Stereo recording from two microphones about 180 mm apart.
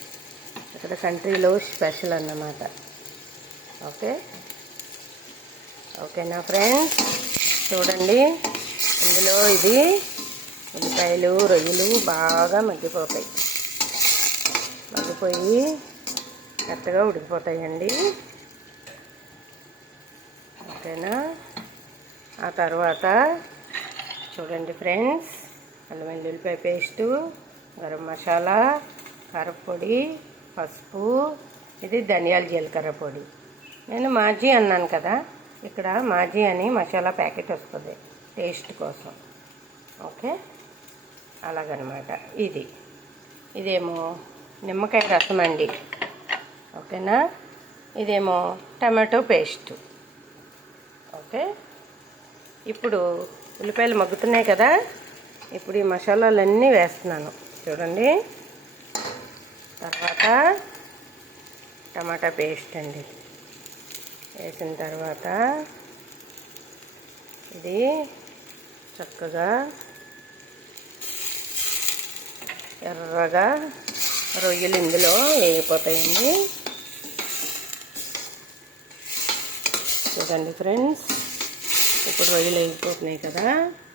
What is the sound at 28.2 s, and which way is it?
A woman's voice, 15° right (ahead or behind).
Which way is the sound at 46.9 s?
Centre (ahead or behind).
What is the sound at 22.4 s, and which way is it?
Speech, 20° right (ahead or behind).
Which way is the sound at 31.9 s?
15° right (ahead or behind).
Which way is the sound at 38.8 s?
15° right (ahead or behind).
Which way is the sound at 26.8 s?
15° right (ahead or behind).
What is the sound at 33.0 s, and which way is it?
Speech, 25° right (ahead or behind).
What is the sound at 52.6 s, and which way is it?
Speech, 5° right (ahead or behind).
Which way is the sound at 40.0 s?
10° right (ahead or behind).